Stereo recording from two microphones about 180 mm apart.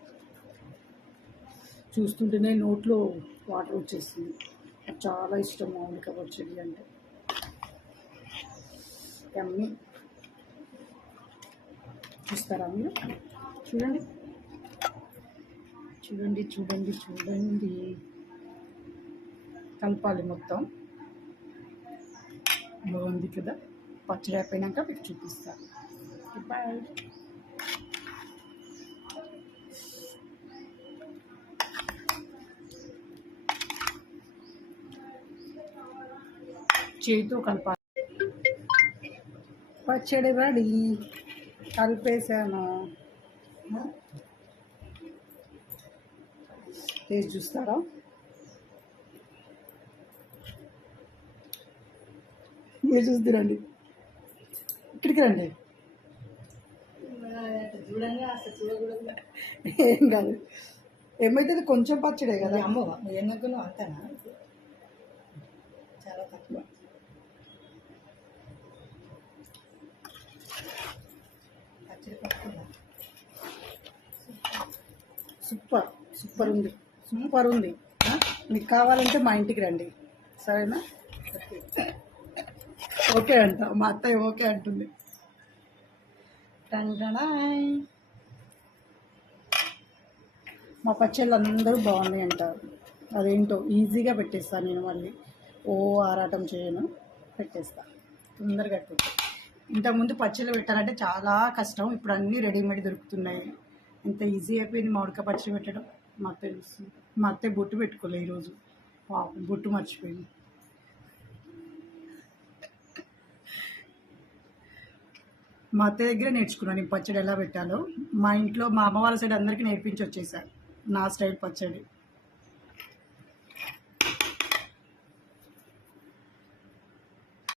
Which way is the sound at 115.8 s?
15° right (ahead or behind).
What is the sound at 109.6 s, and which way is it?
Speech, 15° right (ahead or behind).